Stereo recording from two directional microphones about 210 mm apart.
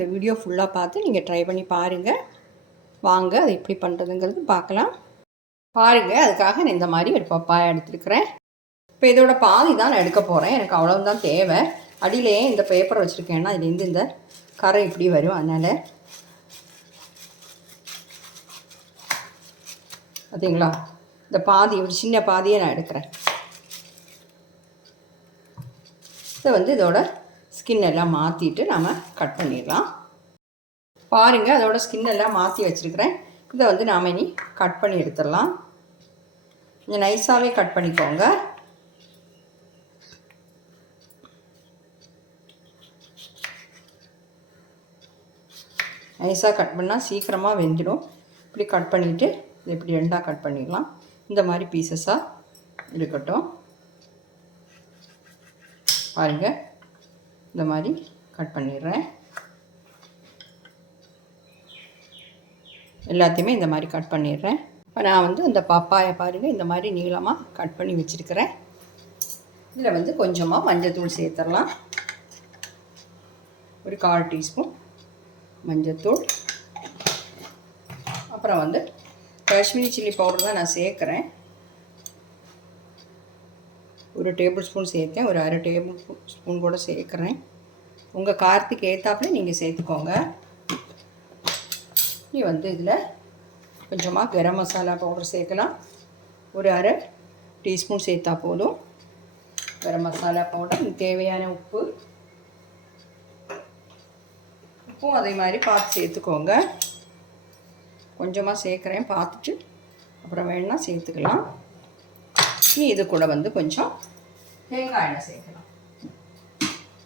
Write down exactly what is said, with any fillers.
Video ஃபுல்லாக பார்த்து நீங்கள் ட்ரை பண்ணி பாருங்கள். வாங்க அது எப்படி பண்ணுறதுங்கிறது பார்க்கலாம். பாருங்கள், அதுக்காக நான் இந்த மாதிரி ஒரு பப்பாயா எடுத்துருக்கிறேன். இப்போ இதோட பாதி தான் நான் எடுக்க போகிறேன். எனக்கு அவ்வளோதான் தேவை. அடியிலேயே இந்த பேப்பரை வச்சுருக்கேன்னா இதுலேருந்து இந்த கரை இப்படி வரும். அதனால் பார்த்தீங்களா, இந்த பாதி ஒரு சின்ன பாதியை நான் எடுக்கிறேன். இதை வந்து இதோட ஸ்கின் எல்லாம் மாற்றிட்டு நாம் கட் பண்ணிடலாம். பாருங்கள், அதோட ஸ்கின் எல்லாம் மாற்றி வச்சுருக்கிறேன். இதை வந்து நாம் இனி கட் பண்ணி எடுத்துடலாம். கொஞ்சம் நைஸாகவே கட் பண்ணிக்கோங்க. நைஸாக கட் பண்ணால் சீக்கிரமாக வெந்துடும். இப்படி கட் பண்ணிவிட்டு இது இப்படி ரெண்டாக கட் பண்ணிடலாம். இந்த மாதிரி பீசஸாக இருக்கட்டும். பாருங்கள், இந்த மாதிரி கட் பண்ணிடுறேன். எல்லாத்தையுமே இந்த மாதிரி கட் பண்ணிடுறேன். இப்போ நான் வந்து அந்த பப்பாயை பாருங்கள் இந்த மாதிரி நீளமாக கட் பண்ணி வச்சுருக்கிறேன். இதில் வந்து கொஞ்சமாக மஞ்சத்தூள் சேர்த்துடலாம். ஒரு கால் டீஸ்பூன் மஞ்சத்தூள். அப்புறம் வந்து காஷ்மீரி சில்லி பவுடர் தான் நான் சேர்க்குறேன். ஒரு டேபிள் ஸ்பூன் சேர்த்தேன். ஒரு அரை டேபிள் ஸ்பூன் கூட சேர்க்குறேன். உங்கள் காரத்துக்கு ஏற்றாப்புல நீங்கள் சேர்த்துக்கோங்க. நீ வந்து இதில் கொஞ்சமாக கரம் மசாலா பவுடர் சேர்க்கலாம். ஒரு அரை டீஸ்பூன் சேர்த்தா போதும் கரம் மசாலா பவுடர். தேவையான உப்பு உப்பும் அதே மாதிரி பார்த்து சேர்த்துக்கோங்க. கொஞ்சமாக சேர்க்குறேன், பார்த்துட்டு அப்புறம் வேணுன்னா சேர்த்துக்கலாம். நீ இது கூட வந்து கொஞ்சம் தேங்காய் எண்ணெய் சேர்க்கலாம்.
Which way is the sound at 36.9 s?
25° right (ahead or behind).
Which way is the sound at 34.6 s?
30° right (ahead or behind).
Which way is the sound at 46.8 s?
30° right (ahead or behind).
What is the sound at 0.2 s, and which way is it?
Speech, 30° right (ahead or behind).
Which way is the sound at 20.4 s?
25° right (ahead or behind).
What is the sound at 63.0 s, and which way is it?
Speech, 35° right (ahead or behind).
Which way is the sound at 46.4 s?
30° right (ahead or behind).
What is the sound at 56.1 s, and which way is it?
Speech, 30° right (ahead or behind).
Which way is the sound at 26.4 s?
25° right (ahead or behind).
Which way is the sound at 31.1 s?
35° right (ahead or behind).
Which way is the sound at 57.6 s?
30° right (ahead or behind).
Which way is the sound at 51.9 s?
30° right (ahead or behind).